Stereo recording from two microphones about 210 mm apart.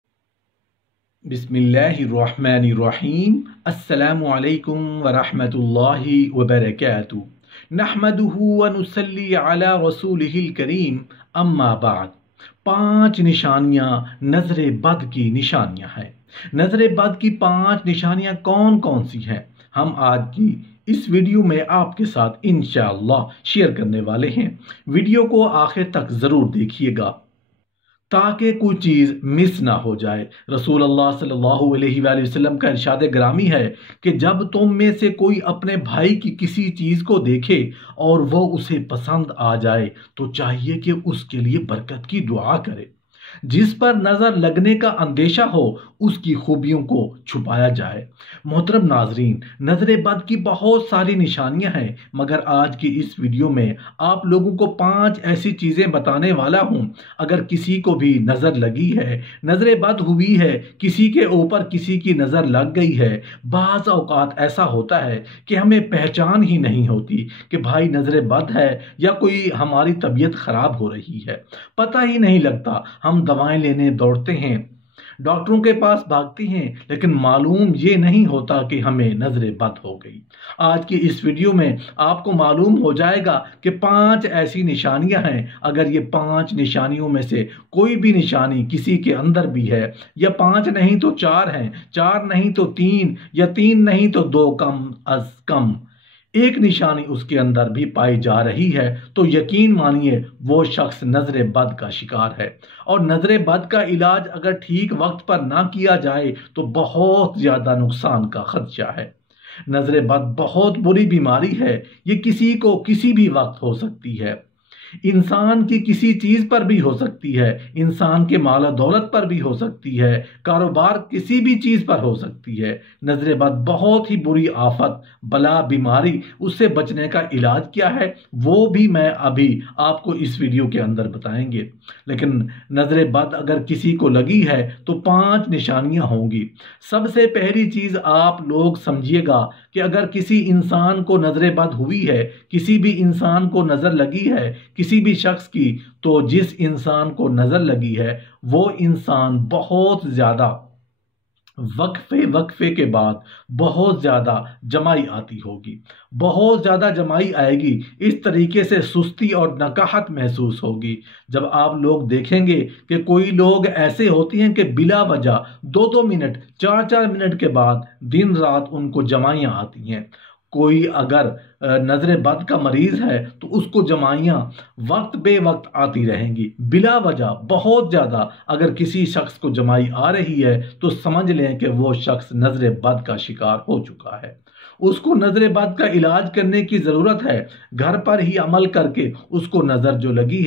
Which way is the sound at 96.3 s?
55° left (ahead or behind).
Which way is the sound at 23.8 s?
55° left (ahead or behind).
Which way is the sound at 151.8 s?
60° left (ahead or behind).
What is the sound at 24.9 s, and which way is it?
Speech, 55° left (ahead or behind).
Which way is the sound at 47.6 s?
60° left (ahead or behind).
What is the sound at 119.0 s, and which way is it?
Speech, 55° left (ahead or behind).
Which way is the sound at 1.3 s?
55° left (ahead or behind).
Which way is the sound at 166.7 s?
60° left (ahead or behind).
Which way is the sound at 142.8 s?
55° left (ahead or behind).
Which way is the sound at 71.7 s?
55° left (ahead or behind).